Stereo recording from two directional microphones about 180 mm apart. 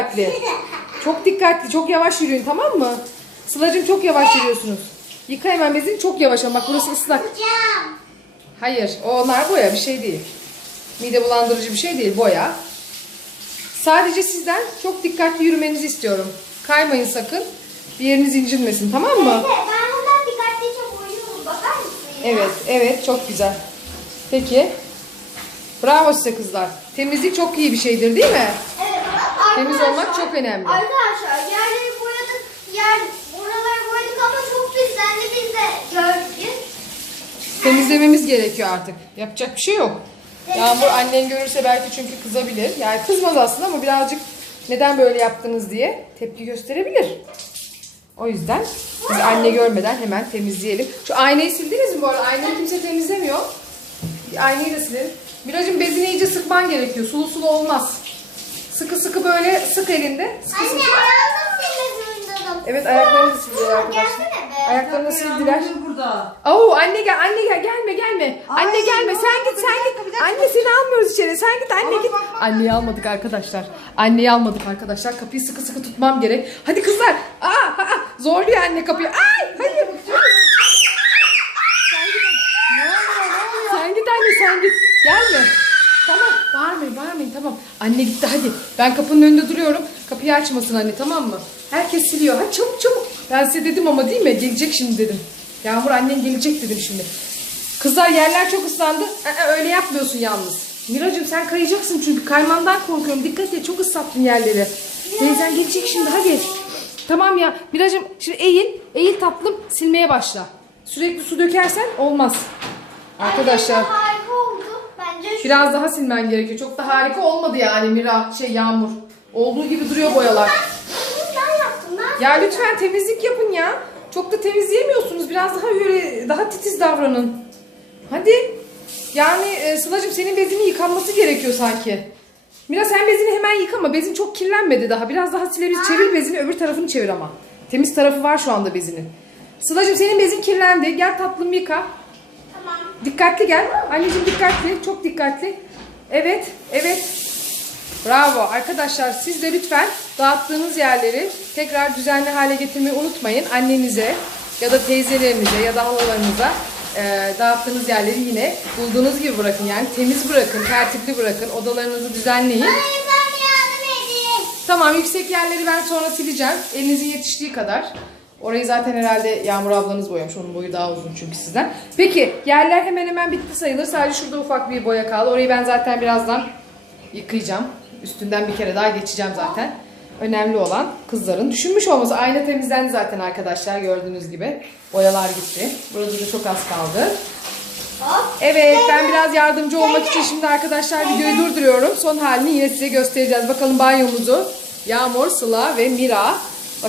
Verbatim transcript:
dikkatli. Çok dikkatli, çok yavaş yürüyün, tamam mı? Sıla'cığım çok yavaş yürüyorsunuz. Yıka hemen bezini, çok yavaş ama bak burası ıslak. Hayır, onlar boya, bir şey değil. Mide bulandırıcı bir şey değil, boya. Sadece sizden çok dikkatli yürümenizi istiyorum. Kaymayın sakın. Bir yeriniz incinmesin, tamam mı? Evet, ben bundan dikkatlice boyuyorum. Bakar mısın ya? Evet, evet, çok güzel. Peki. Bravo size kızlar. Temizlik çok iyi bir şeydir, değil mi? Evet. Temiz olmak çok önemli. Arkadaşlar, yerleri boyadık, yer, buraları boyadık ama çok pislendi, biz de gördük. Temizlememiz gerekiyor artık. Yapacak bir şey yok. Yağmur annen görürse belki çünkü kızabilir. Yani kızmaz aslında ama birazcık neden böyle yaptınız diye tepki gösterebilir. O yüzden biz anne görmeden hemen temizleyelim. Şu aynayı sildiniz mi bu arada? Aynayı kimse temizlemiyor. Bir aynayı da silelim. Miracığım bezini iyice sıkman gerekiyor. Sulu sulu olmaz. Sıkı sıkı böyle sık elinde. Sıkı anne sıkı. Ayağını silmek zorundayım. Evet, ayaklarını da sildiler arkadaşlar. Ayaklarını sildiler. Burada. Oo, anne gel, anne gel, gelme gelme. Ay, anne gelme, sen git, sen git. Anne seni almıyoruz içeri. Sen git, anne bak, git. Bak, bak, Anneyi almadık arkadaşlar. Anneyi almadık arkadaşlar. Kapıyı sıkı sıkı tutmam gerek. Hadi kızlar. Aa, aa, zorluyor anne kapıyı. Ay, hayır. Sen git. Ne oluyor, ne oluyor? Sen git anne, sen git. Gelme. Tamam, bağırmayın, bağırmayın, tamam. Anne gitti, hadi. Ben kapının önünde duruyorum. Kapıyı açmasın anne, tamam mı? Herkes siliyor. Hadi çabuk çabuk. Ben size dedim ama değil mi? Gelecek şimdi dedim. Yağmur annen gelecek dedim şimdi. Kızlar yerler çok ıslandı. Ee, öyle yapmıyorsun yalnız. Miracığım sen kayacaksın çünkü kaymandan korkuyorum. Dikkat et, çok ıslattın yerleri. Teyzen gelecek şimdi, hadi. Tamam ya. Miracığım şimdi eğil. Eğil tatlım, silmeye başla. Sürekli su dökersen olmaz. Arkadaşlar. Biraz daha silmen gerekiyor. Çok da harika olmadı yani Mira, şey Yağmur. Olduğu gibi duruyor boyalar. Ben yaptım, ben ya lütfen temizlik yapın ya. Çok da temizleyemiyorsunuz. Biraz daha böyle daha titiz davranın. Hadi. Yani e, Sıla'cığım senin bezinin yıkanması gerekiyor sanki. Mira sen bezini hemen yıkama. Bezin çok kirlenmedi daha. Biraz daha silebiliriz. Çevir bezini, öbür tarafını çevir ama. Temiz tarafı var şu anda bezinin. Sıla'cığım senin bezin kirlendi. Gel tatlım yıka. Tamam. Dikkatli gel. Anneciğim dikkatli. Çok dikkatli. Evet. Evet. Bravo. Arkadaşlar siz de lütfen dağıttığınız yerleri tekrar düzenli hale getirmeyi unutmayın. Annenize ya da teyzelerinize ya da halalarınıza e, dağıttığınız yerleri yine bulduğunuz gibi bırakın. Yani temiz bırakın, tertipli bırakın. Odalarınızı düzenleyin. Hayır, ben yardım edeyim. Tamam, yüksek yerleri ben sonra sileceğim. Elinizin yetiştiği kadar. Orayı zaten herhalde Yağmur ablanız boyamış. Onun boyu daha uzun çünkü sizden. Peki yerler hemen hemen bitti sayılır. Sadece şurada ufak bir boya kaldı. Orayı ben zaten birazdan yıkayacağım. Üstünden bir kere daha geçeceğim zaten. Önemli olan kızların düşünmüş olması. Ayna temizlendi zaten arkadaşlar, gördüğünüz gibi. Boyalar gitti. Burada da çok az kaldı. Evet, ben biraz yardımcı olmak için şimdi arkadaşlar videoyu durduruyorum. Son halini yine size göstereceğiz. Bakalım banyomuzu Yağmur, Sıla ve Mira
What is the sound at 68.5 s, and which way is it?
A woman's voice, 10° left (ahead or behind).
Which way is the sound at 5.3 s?
10° left (ahead or behind).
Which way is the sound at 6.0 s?
20° left (ahead or behind).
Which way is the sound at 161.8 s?
Centre (ahead or behind).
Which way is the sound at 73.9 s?
5° left (ahead or behind).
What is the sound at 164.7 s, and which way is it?
A woman's voice, 5° left (ahead or behind).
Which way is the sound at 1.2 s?
10° left (ahead or behind).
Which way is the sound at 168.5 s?
5° right (ahead or behind).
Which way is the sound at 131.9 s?
Centre (ahead or behind).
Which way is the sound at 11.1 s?
Centre (ahead or behind).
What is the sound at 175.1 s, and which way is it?
A child's voice, 5° right (ahead or behind).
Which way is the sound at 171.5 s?
5° left (ahead or behind).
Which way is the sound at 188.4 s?
5° right (ahead or behind).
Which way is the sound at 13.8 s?
Centre (ahead or behind).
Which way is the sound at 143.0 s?
10° left (ahead or behind).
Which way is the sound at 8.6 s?
Centre (ahead or behind).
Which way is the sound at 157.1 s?
Centre (ahead or behind).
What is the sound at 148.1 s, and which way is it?
A woman's voice, 5° left (ahead or behind).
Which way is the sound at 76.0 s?
5° right (ahead or behind).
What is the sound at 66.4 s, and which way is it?
A woman's voice, 5° right (ahead or behind).